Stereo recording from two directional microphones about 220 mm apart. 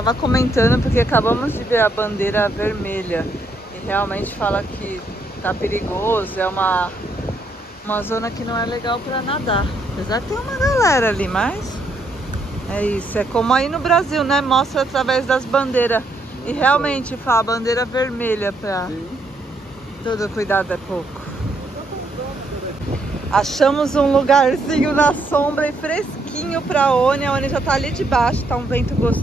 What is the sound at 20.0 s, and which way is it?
Speech, 15° left (ahead or behind).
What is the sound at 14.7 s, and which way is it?
Speech, centre (ahead or behind).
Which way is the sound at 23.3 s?
Centre (ahead or behind).